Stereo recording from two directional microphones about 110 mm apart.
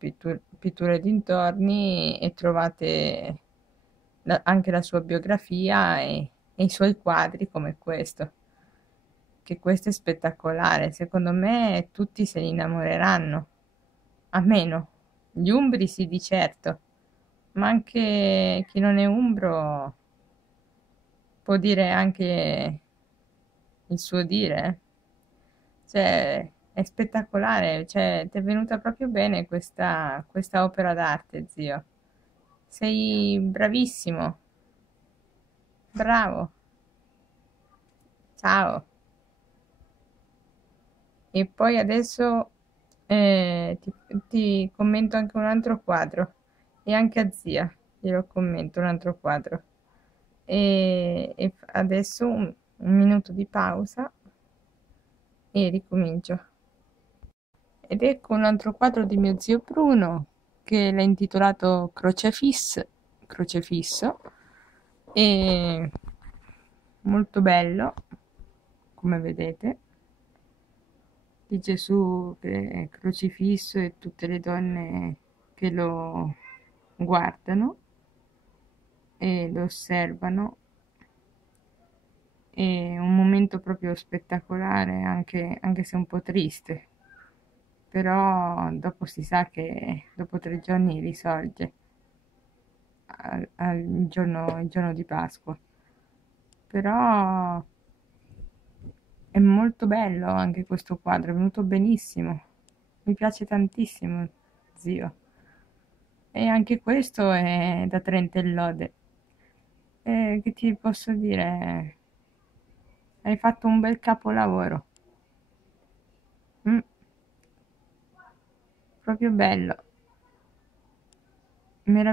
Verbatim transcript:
pitture, pitture dintorni e trovate la, anche la sua biografia e, e i suoi quadri come questo, che questo è spettacolare. Secondo me tutti se ne innamoreranno, a meno gli umbri sì di certo, ma anche chi non è umbro può dire anche il suo dire. Cioè, è spettacolare, cioè, ti è venuta proprio bene questa, questa opera d'arte, zio. Sei bravissimo, bravo, ciao. E poi adesso eh, ti, ti commento anche un altro quadro, e anche a zia glielo commento un altro quadro. E, e adesso un, un minuto di pausa e ricomincio. Ed ecco un altro quadro di mio zio Bruno che l'ha intitolato Crocefisso, Crocefisso, e molto bello, come vedete, di Gesù che è crocifisso e tutte le donne che lo guardano e lo osservano. È un momento proprio spettacolare, anche, anche se un po' triste, però dopo si sa che dopo tre giorni risorge al, al giorno, il giorno di Pasqua. Però è molto bello anche questo quadro, è venuto benissimo, mi piace tantissimo, zio. E anche questo è da Trento e Lode. E che ti posso dire? Hai fatto un bel capolavoro. Mm. Proprio bello. Meraviglioso.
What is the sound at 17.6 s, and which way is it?
Speech, 30° right (ahead or behind).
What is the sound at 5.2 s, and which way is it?
Speech, 35° right (ahead or behind).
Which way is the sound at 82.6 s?
35° right (ahead or behind).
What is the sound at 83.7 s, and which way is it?
Speech, 30° right (ahead or behind).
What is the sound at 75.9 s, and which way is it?
Speech, 15° right (ahead or behind).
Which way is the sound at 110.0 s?
30° right (ahead or behind).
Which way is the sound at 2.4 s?
20° right (ahead or behind).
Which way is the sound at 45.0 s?
10° right (ahead or behind).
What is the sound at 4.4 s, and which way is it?
Speech, 35° right (ahead or behind).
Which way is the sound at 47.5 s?
20° right (ahead or behind).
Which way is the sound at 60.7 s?
5° right (ahead or behind).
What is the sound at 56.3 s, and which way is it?
Speech, 25° right (ahead or behind).